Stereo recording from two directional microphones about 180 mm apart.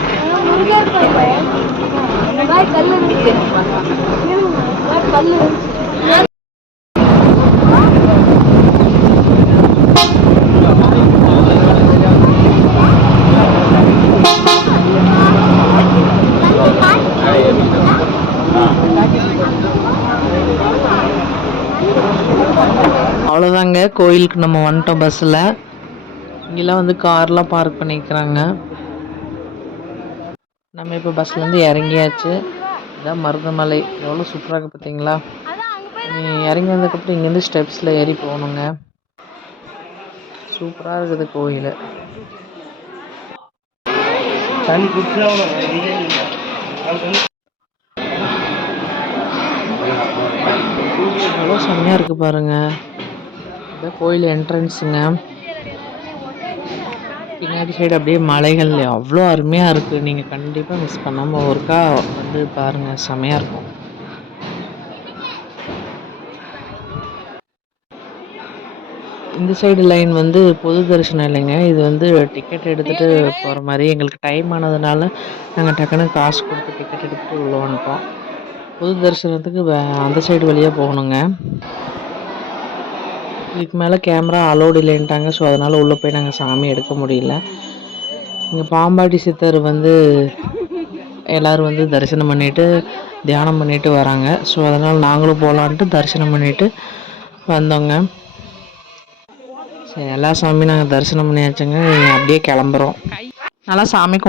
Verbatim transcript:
முருகர் கோயில் இந்த மாதிரி கல் இருந்துச்சு, கல் இருந்துச்சு. அவ்வளோதாங்க, கோயிலுக்கு நம்ம வந்துட்டோம் பஸ்ஸில். இங்கெல்லாம் வந்து கார்லாம் பார்க் பண்ணிக்கிறாங்க. நம்ம இப்போ பஸ்லேருந்து இறங்கியாச்சு. இதான் மருதமலை, எவ்வளோ சூப்பராக இருக்குது பார்த்தீங்களா. இறங்கி வந்ததுக்கப்புறம் இங்கேருந்து ஸ்டெப்ஸில் ஏறி போகணுங்க. சூப்பராக இருக்குது கோயில். எவ்வளோ செம்மையாக இருக்குது பாருங்கள். இதான் கோயில் என்ட்ரன்ஸுங்க. பின்னாடி சைடு அப்படியே மலைகள் அவ்வளோ அருமையாக இருக்குது. நீங்கள் கண்டிப்பாக மிஸ் பண்ணாமல் ஒருக்கா வந்து பாருங்கள், செம்மையாக இருக்கும். இந்த சைடு லைன் வந்து பொது தரிசனம் இல்லைங்க, இது வந்து டிக்கெட் எடுத்துகிட்டு போகிற மாதிரி. எங்களுக்கு டைம் ஆனதுனால நாங்கள் டக்குன்னு காசு கொடுத்து டிக்கெட் எடுத்துகிட்டு உள்ளே வந்துட்டோம். பொது தரிசனத்துக்கு அந்த சைடு வழியாக போகணுங்க. இதுக்கு மேலே கேமரா அலோடு இல்லைன்ட்டாங்க, ஸோ அதனால் உள்ளே போய் நாங்கள் சாமி எடுக்க முடியல. இங்கே பாம்பாட்டி சித்தர் வந்து எல்லோரும் வந்து தரிசனம் பண்ணிவிட்டு தியானம் பண்ணிவிட்டு வராங்க. ஸோ அதனால் நாங்களும் போகலான்ட்டு தரிசனம் பண்ணிவிட்டு வந்தோங்க. சரி, எல்லா சாமியும் நாங்கள் தரிசனம் பண்ணியாச்சுங்க. அப்படியே கிளம்புறோம். நல்லா சாமி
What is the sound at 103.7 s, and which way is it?
Speech, 65° left (ahead or behind).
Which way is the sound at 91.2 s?
25° left (ahead or behind).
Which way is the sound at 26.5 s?
30° left (ahead or behind).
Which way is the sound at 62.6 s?
35° left (ahead or behind).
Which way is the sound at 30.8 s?
40° left (ahead or behind).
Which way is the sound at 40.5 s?
20° left (ahead or behind).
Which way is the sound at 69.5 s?
35° left (ahead or behind).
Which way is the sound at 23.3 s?
40° left (ahead or behind).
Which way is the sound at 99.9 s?
30° left (ahead or behind).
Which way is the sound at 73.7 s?
45° left (ahead or behind).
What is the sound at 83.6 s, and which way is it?
Speech, 35° left (ahead or behind).